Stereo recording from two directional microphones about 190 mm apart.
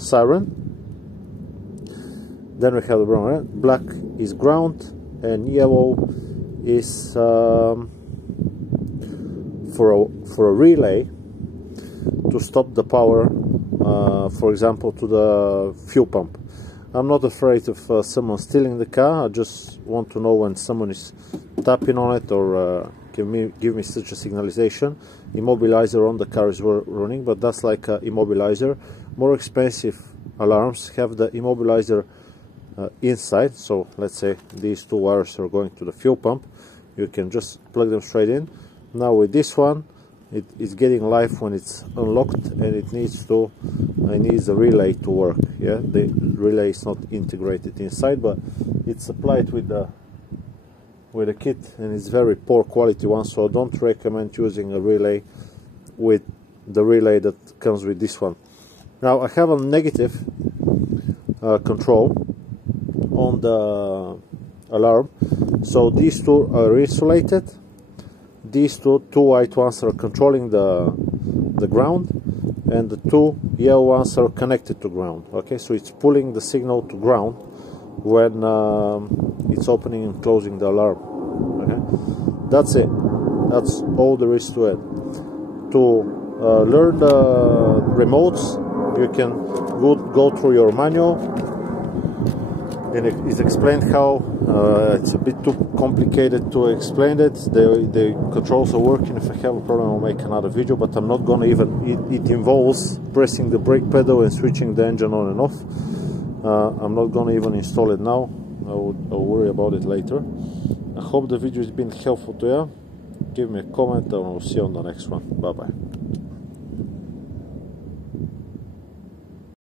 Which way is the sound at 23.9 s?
15° left (ahead or behind).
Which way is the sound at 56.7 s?
15° left (ahead or behind).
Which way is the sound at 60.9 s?
20° left (ahead or behind).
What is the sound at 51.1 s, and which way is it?
Speech, 10° left (ahead or behind).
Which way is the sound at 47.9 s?
15° left (ahead or behind).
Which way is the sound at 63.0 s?
20° left (ahead or behind).